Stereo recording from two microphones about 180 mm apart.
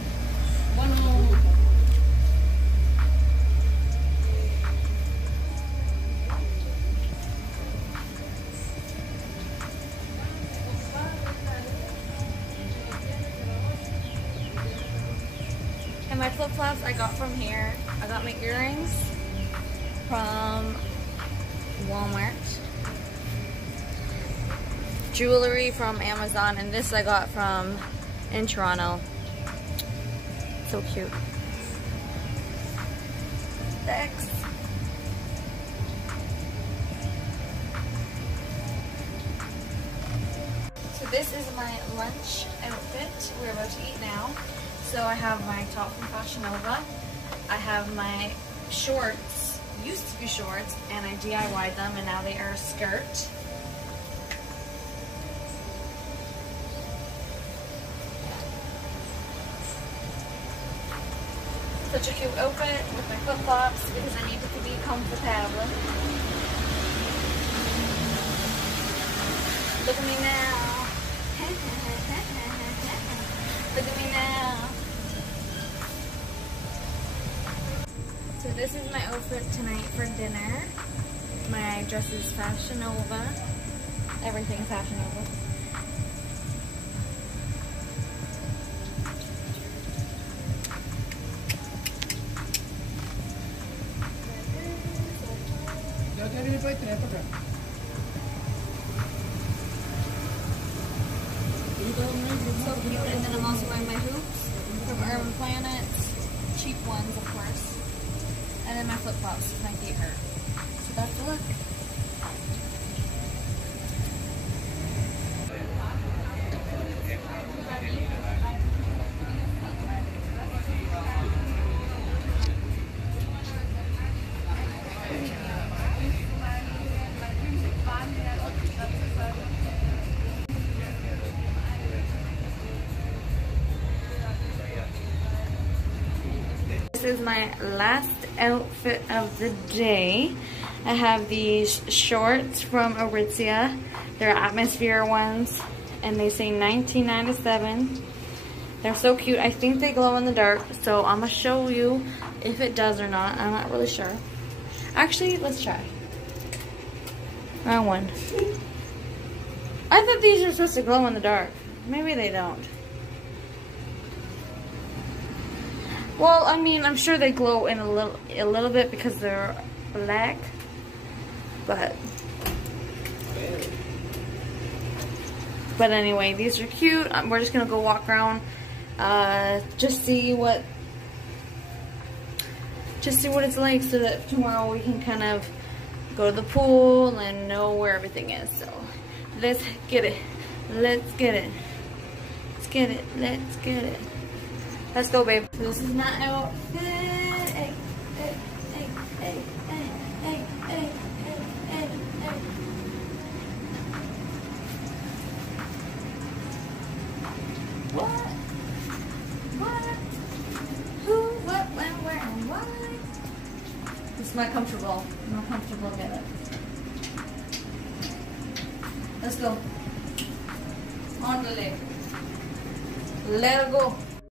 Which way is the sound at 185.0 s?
20° right (ahead or behind).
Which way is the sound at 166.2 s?
15° right (ahead or behind).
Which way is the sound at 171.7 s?
15° right (ahead or behind).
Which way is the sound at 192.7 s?
Centre (ahead or behind).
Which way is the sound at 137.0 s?
10° right (ahead or behind).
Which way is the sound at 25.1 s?
Centre (ahead or behind).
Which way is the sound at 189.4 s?
5° right (ahead or behind).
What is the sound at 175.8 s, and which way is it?
A woman's voice, 10° right (ahead or behind).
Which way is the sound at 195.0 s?
10° right (ahead or behind).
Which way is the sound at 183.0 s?
20° right (ahead or behind).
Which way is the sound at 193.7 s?
15° right (ahead or behind).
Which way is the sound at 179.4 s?
25° right (ahead or behind).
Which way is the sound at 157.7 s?
5° right (ahead or behind).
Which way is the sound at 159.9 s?
25° right (ahead or behind).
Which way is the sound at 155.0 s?
5° right (ahead or behind).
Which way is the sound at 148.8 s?
10° right (ahead or behind).